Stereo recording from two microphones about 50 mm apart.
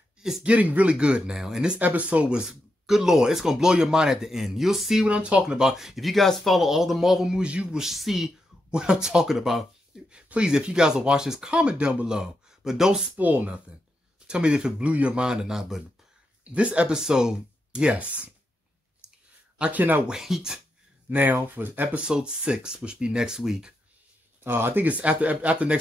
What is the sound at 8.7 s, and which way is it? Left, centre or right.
Speech, centre.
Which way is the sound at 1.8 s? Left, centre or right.
Right.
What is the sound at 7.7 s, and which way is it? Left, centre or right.
Speech, centre.